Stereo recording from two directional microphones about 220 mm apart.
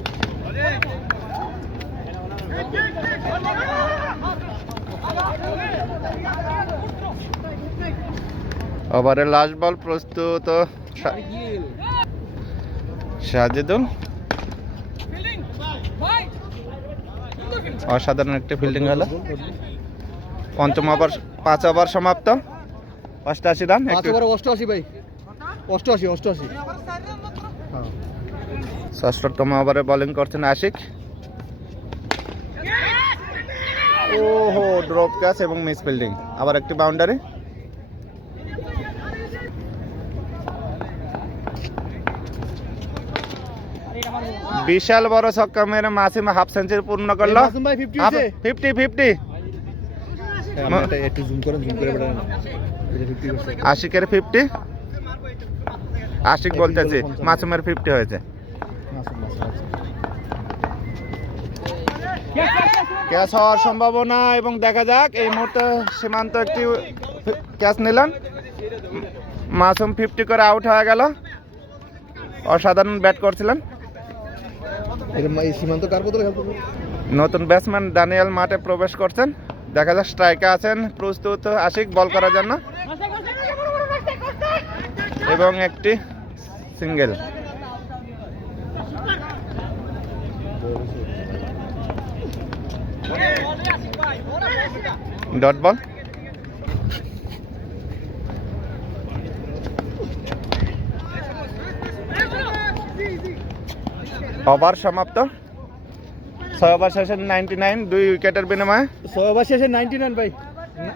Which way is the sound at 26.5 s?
Centre (ahead or behind).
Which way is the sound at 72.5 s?
5° right (ahead or behind).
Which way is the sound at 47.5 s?
40° left (ahead or behind).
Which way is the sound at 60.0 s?
5° left (ahead or behind).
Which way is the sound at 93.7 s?
50° left (ahead or behind).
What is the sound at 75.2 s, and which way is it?
A man's voice, 40° left (ahead or behind).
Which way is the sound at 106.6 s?
10° left (ahead or behind).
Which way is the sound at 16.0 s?
45° left (ahead or behind).